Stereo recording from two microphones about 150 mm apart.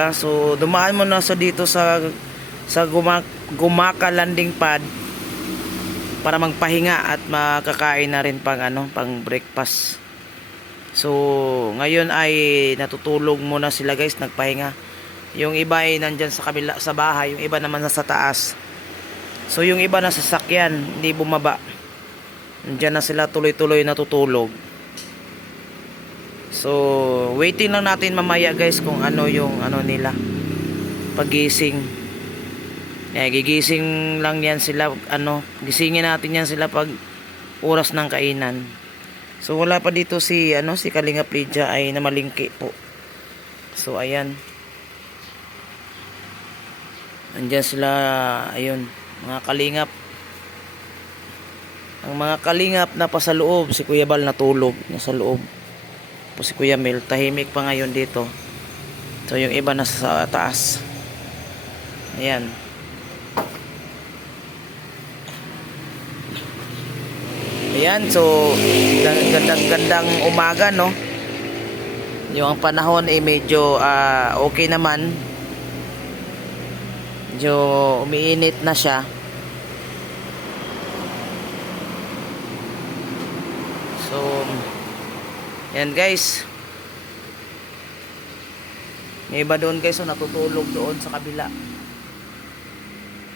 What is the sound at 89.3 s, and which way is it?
Speech, 15° left (ahead or behind).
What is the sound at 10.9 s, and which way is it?
Speech, 5° right (ahead or behind).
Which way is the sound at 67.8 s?
30° right (ahead or behind).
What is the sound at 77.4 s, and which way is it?
Speech, 30° right (ahead or behind).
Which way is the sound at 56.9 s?
Centre (ahead or behind).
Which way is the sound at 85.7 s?
Centre (ahead or behind).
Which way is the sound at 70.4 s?
20° right (ahead or behind).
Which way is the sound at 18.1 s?
20° right (ahead or behind).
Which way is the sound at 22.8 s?
15° right (ahead or behind).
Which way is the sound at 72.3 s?
35° right (ahead or behind).